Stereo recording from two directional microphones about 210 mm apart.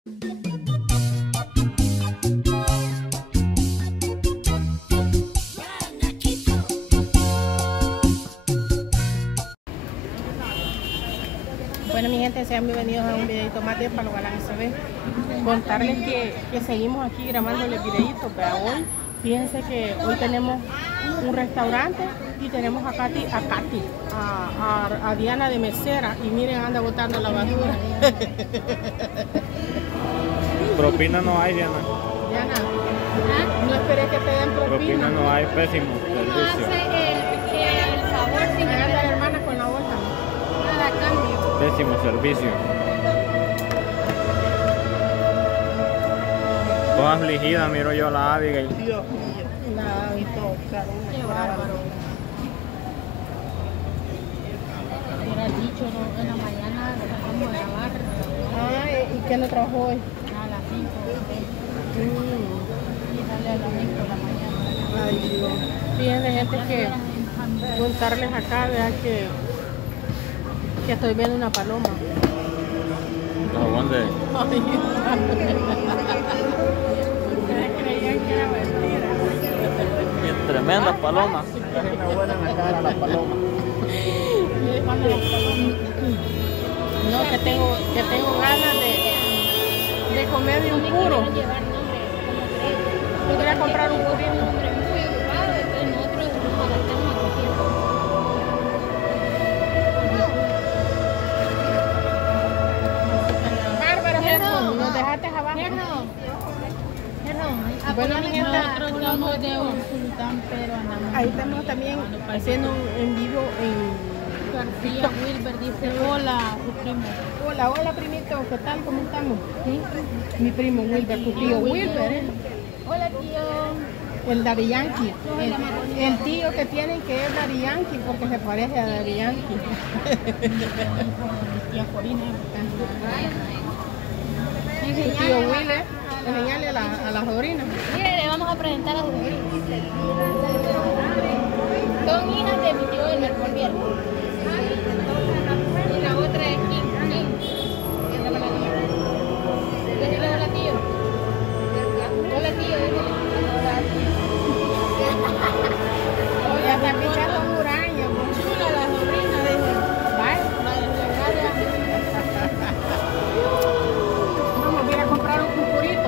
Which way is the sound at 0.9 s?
Centre (ahead or behind).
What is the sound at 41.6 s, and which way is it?
Speech, 40° right (ahead or behind).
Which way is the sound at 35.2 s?
35° right (ahead or behind).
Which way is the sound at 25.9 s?
45° left (ahead or behind).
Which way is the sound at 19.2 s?
Centre (ahead or behind).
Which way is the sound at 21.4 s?
Centre (ahead or behind).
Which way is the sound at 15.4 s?
5° left (ahead or behind).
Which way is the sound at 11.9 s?
15° left (ahead or behind).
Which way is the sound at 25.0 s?
30° left (ahead or behind).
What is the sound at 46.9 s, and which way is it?
Speech, centre (ahead or behind).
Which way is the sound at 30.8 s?
40° right (ahead or behind).